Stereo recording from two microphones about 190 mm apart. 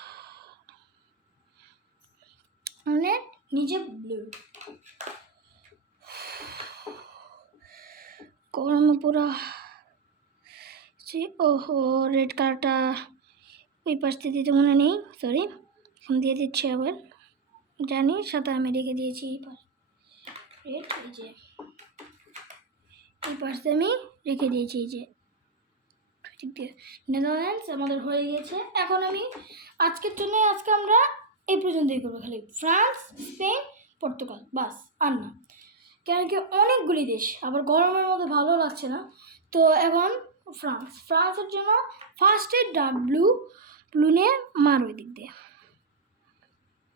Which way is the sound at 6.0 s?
55° right (ahead or behind).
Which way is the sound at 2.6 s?
55° right (ahead or behind).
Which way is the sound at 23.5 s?
60° right (ahead or behind).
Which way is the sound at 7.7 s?
50° right (ahead or behind).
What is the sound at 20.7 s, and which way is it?
A woman's voice, 60° right (ahead or behind).